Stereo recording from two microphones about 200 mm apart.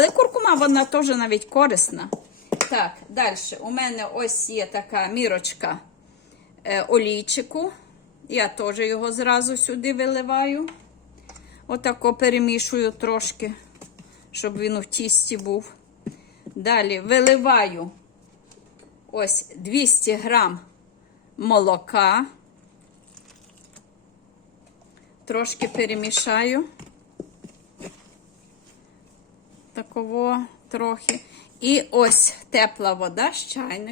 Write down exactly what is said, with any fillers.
Але куркума, вона теж навіть корисна. Так, далі. У мене ось є така мірочка е, олійчику. Я теж його зразу сюди виливаю. Отако перемішую трошки, щоб він у тісті був. Далі виливаю ось двісті грам молока. Трошки перемішаю. Такого трохи. І ось тепла вода з чайника.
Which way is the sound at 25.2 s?
55° left (ahead or behind).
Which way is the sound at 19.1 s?
55° left (ahead or behind).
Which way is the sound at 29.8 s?
55° left (ahead or behind).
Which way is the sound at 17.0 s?
55° left (ahead or behind).